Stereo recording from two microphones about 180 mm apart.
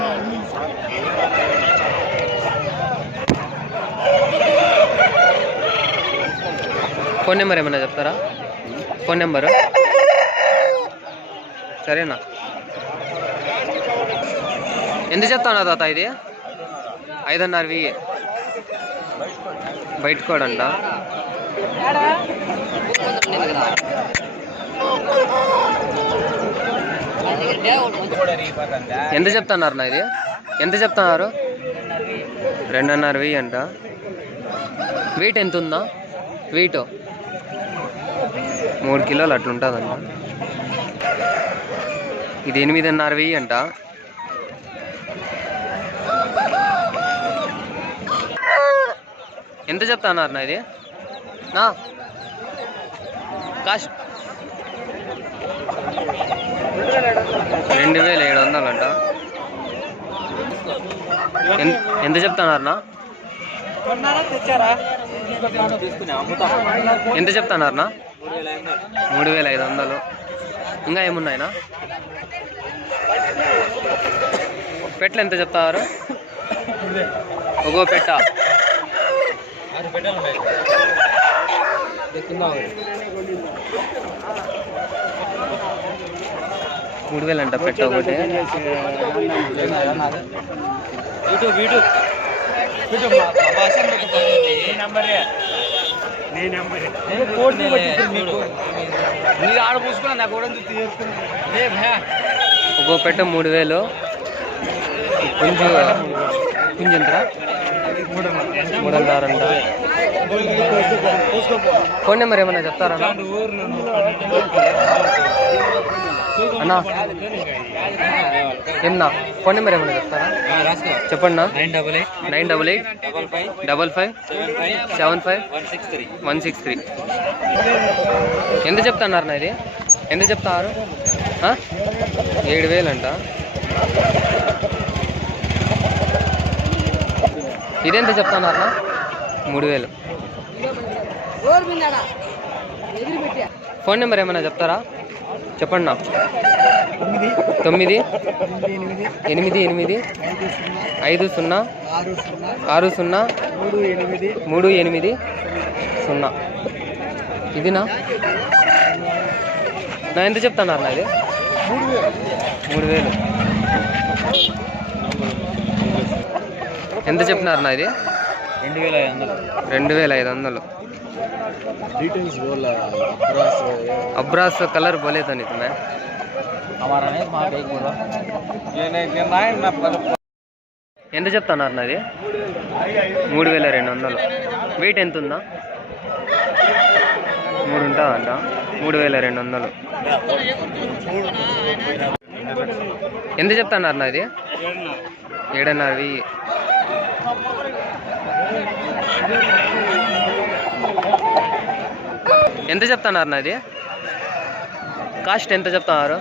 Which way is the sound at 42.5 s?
15° right (ahead or behind).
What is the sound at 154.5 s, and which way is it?
A man's voice, 5° right (ahead or behind).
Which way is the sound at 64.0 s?
30° right (ahead or behind).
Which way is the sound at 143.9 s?
10° right (ahead or behind).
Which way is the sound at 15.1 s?
15° right (ahead or behind).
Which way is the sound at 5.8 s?
65° right (ahead or behind).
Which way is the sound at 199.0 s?
85° right.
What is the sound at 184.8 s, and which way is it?
Speech, 10° right (ahead or behind).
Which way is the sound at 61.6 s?
10° right (ahead or behind).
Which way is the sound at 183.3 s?
15° right (ahead or behind).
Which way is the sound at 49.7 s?
10° right (ahead or behind).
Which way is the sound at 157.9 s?
60° right (ahead or behind).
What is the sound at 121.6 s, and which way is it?
Speech, 55° right (ahead or behind).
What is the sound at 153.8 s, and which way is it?
Speech, 55° right (ahead or behind).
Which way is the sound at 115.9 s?
70° right (ahead or behind).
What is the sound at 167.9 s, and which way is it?
Speech, 75° right (ahead or behind).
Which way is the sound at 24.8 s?
45° right (ahead or behind).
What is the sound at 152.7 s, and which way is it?
A man's voice, 10° right (ahead or behind).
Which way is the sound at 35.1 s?
20° right (ahead or behind).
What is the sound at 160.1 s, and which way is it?
Speech, 5° right (ahead or behind).